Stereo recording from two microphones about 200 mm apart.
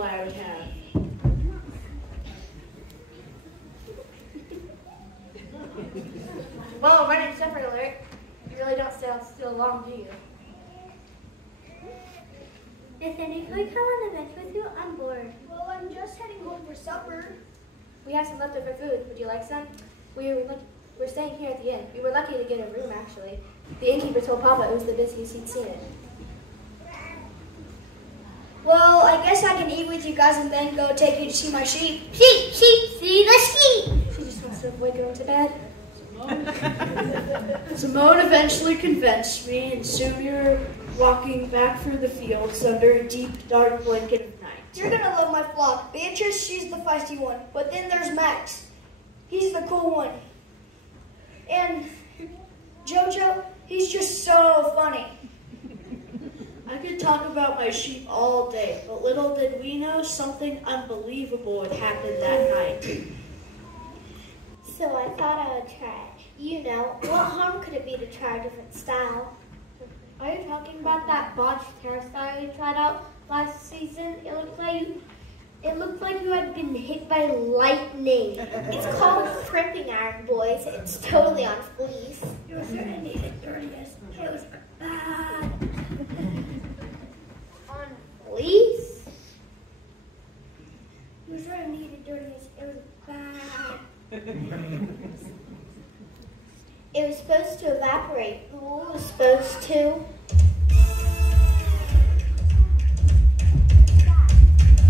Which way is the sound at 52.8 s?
35° right (ahead or behind).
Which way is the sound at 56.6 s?
35° right (ahead or behind).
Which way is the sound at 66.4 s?
30° right (ahead or behind).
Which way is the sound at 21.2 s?
50° right (ahead or behind).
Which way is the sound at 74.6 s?
35° right (ahead or behind).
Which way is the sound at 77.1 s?
35° right (ahead or behind).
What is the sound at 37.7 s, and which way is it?
A woman's voice, 55° right (ahead or behind).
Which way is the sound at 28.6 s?
55° right (ahead or behind).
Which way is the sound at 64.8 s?
35° right (ahead or behind).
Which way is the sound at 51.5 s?
35° right (ahead or behind).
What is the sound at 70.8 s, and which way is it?
A woman's voice, 35° right (ahead or behind).